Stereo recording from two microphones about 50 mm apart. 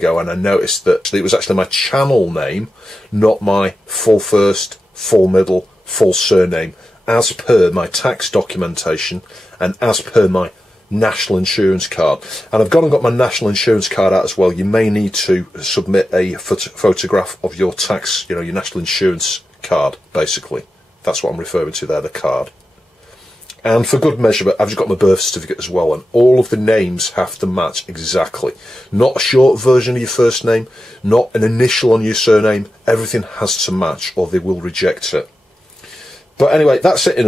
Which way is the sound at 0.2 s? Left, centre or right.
Centre.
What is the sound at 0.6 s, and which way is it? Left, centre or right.
Speech, centre.